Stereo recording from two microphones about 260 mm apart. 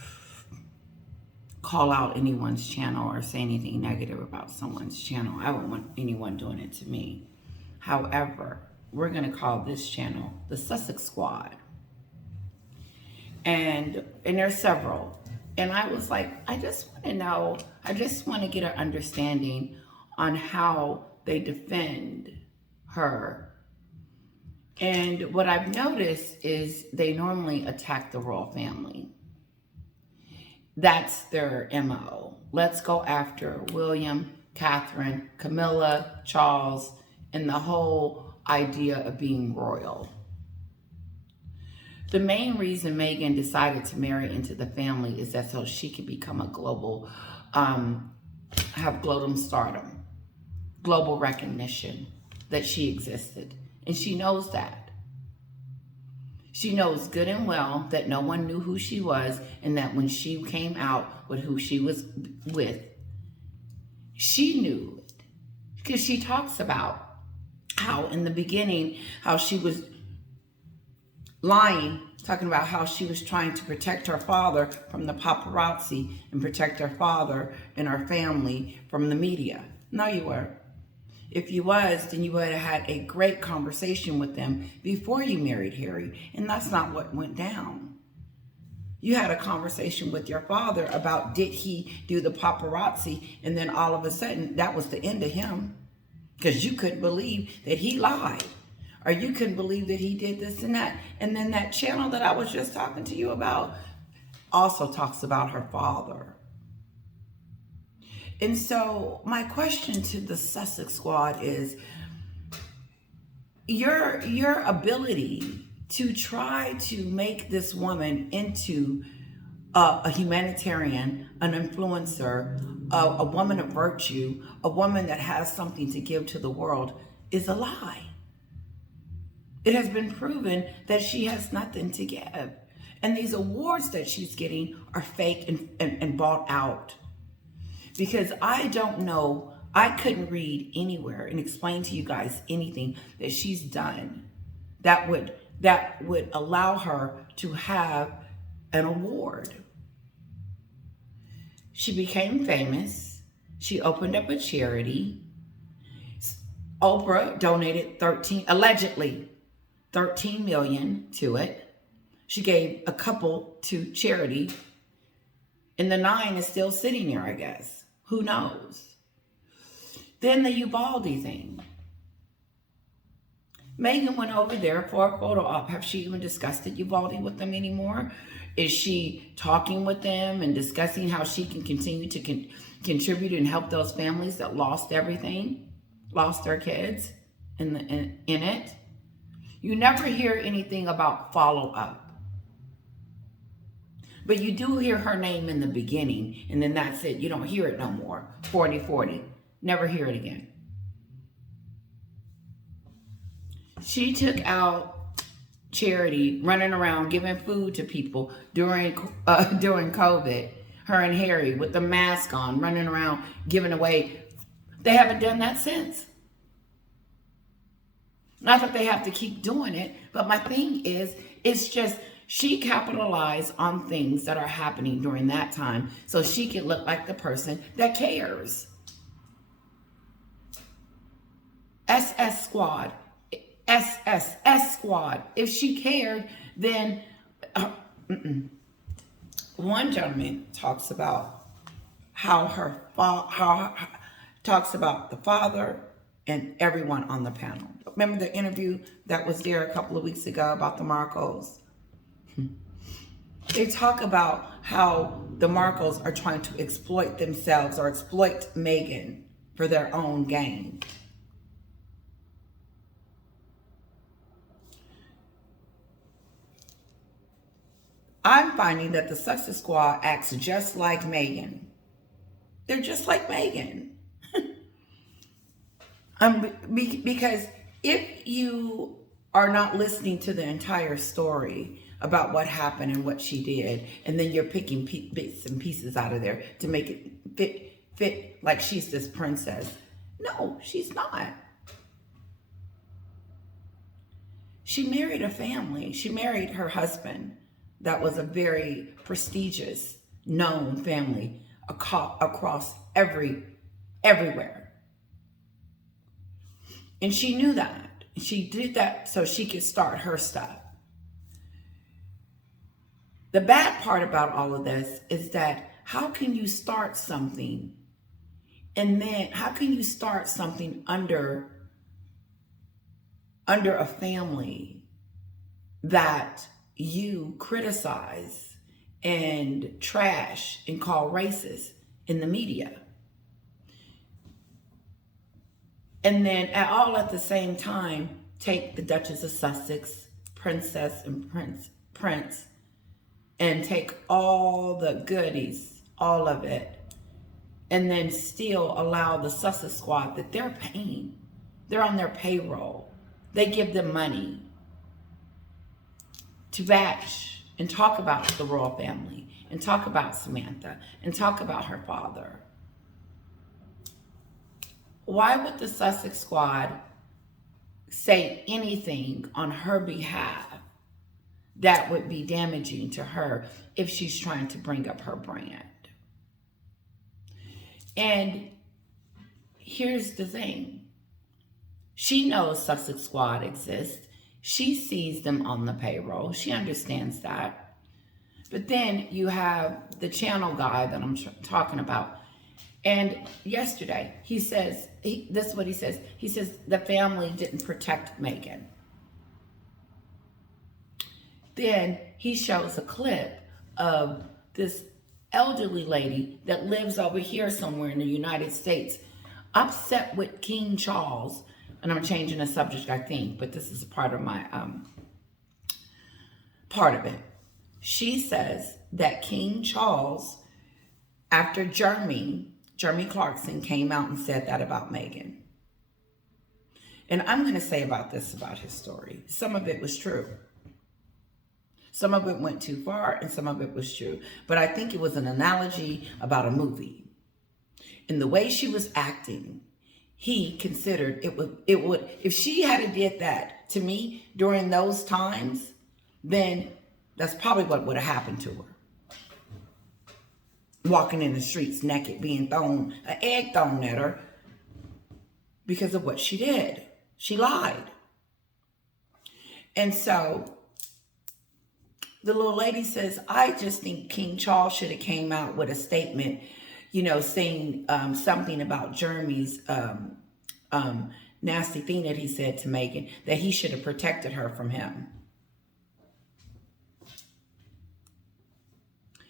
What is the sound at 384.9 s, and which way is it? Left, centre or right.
A woman's voice, centre.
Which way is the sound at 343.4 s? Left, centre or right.
Centre.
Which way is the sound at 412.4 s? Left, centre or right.
Centre.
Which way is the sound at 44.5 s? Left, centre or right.
Centre.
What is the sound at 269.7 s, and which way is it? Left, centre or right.
Speech, centre.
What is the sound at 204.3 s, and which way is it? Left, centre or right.
A woman's voice, centre.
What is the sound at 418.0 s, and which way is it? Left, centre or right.
Speech, centre.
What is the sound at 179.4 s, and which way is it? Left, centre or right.
A woman's voice, centre.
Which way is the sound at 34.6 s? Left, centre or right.
Centre.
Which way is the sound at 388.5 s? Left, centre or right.
Centre.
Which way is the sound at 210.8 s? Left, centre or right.
Centre.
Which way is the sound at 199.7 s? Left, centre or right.
Centre.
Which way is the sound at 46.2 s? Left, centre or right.
Centre.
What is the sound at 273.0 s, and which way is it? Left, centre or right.
Speech, centre.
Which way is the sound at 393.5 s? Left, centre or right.
Centre.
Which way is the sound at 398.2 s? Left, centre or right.
Centre.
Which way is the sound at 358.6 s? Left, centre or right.
Centre.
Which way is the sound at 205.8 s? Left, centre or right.
Centre.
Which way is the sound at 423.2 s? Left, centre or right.
Centre.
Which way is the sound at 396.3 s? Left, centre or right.
Centre.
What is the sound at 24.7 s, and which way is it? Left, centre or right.
Speech, centre.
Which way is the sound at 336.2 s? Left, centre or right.
Centre.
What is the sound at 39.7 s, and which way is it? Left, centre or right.
Speech, centre.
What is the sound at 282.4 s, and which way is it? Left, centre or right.
Speech, centre.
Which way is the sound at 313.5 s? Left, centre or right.
Centre.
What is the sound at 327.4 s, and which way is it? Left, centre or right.
A woman's voice, centre.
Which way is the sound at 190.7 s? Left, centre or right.
Centre.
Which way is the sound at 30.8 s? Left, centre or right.
Centre.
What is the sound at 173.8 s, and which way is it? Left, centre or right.
A woman's voice, centre.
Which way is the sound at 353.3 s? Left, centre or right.
Centre.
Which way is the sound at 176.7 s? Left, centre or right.
Centre.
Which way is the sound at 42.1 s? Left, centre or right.
Centre.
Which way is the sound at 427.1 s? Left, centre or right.
Centre.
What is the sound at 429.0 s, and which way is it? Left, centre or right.
Speech, centre.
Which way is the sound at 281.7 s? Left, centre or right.
Centre.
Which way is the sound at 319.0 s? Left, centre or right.
Centre.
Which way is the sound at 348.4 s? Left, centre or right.
Centre.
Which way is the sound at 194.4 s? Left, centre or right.
Centre.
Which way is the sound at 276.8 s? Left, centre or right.
Centre.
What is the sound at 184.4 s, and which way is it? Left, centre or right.
A woman's voice, centre.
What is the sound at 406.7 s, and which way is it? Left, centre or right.
A woman's voice, centre.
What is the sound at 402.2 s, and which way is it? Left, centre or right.
A man's voice, centre.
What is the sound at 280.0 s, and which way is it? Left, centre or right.
Speech, centre.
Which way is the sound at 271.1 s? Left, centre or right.
Centre.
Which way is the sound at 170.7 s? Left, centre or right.
Centre.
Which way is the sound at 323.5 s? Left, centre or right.
Centre.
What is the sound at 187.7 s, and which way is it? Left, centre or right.
A woman's voice, centre.